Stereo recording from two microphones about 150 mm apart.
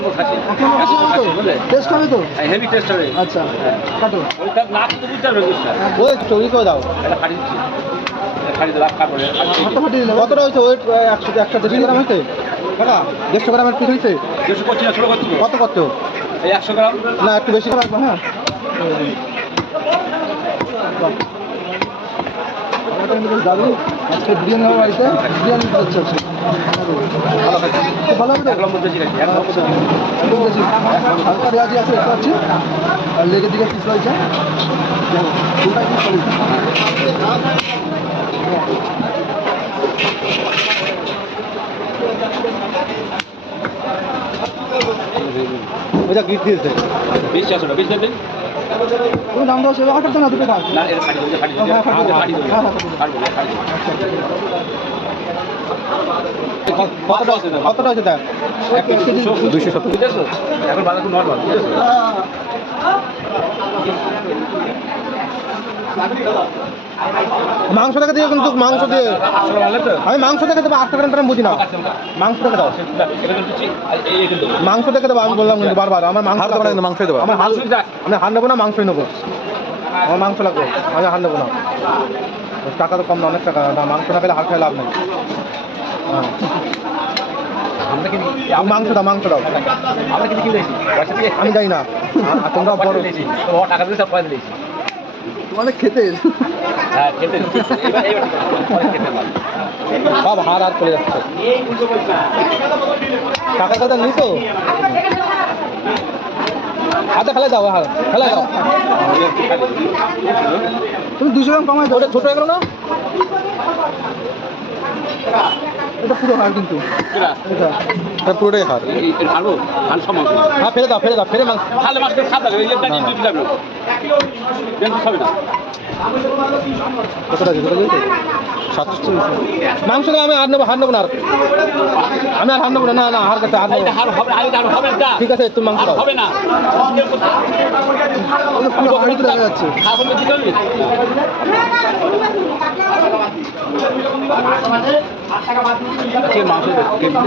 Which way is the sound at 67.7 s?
25° left (ahead or behind).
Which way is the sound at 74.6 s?
20° left (ahead or behind).